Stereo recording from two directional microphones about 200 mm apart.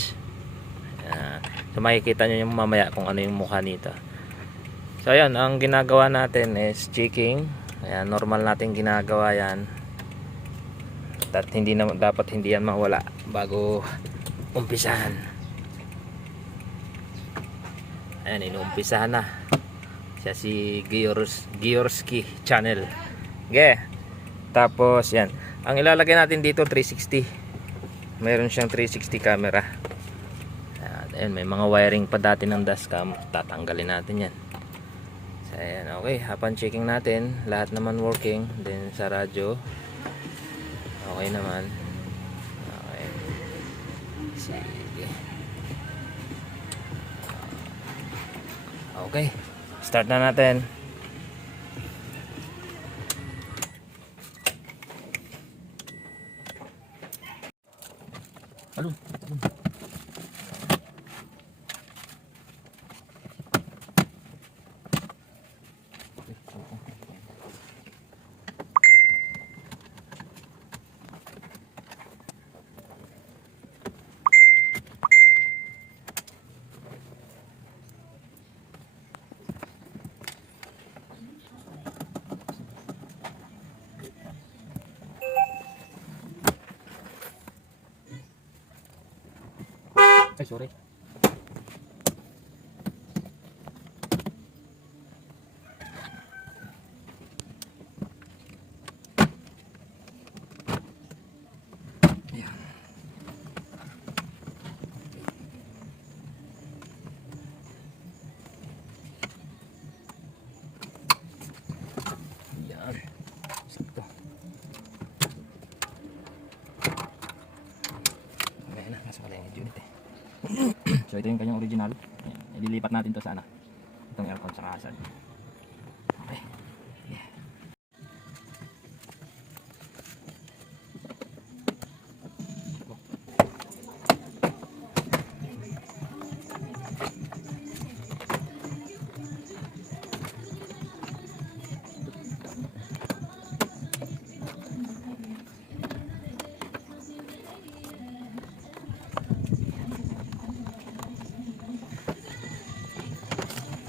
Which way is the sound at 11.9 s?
Centre (ahead or behind).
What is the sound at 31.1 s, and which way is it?
Speech, 15° left (ahead or behind).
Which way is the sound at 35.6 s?
15° left (ahead or behind).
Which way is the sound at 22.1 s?
Centre (ahead or behind).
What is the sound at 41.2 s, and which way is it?
Speech, 20° left (ahead or behind).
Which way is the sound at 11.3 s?
15° left (ahead or behind).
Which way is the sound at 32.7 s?
35° left (ahead or behind).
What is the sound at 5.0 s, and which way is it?
Speech, 5° left (ahead or behind).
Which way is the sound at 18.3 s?
10° right (ahead or behind).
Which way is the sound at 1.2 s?
5° left (ahead or behind).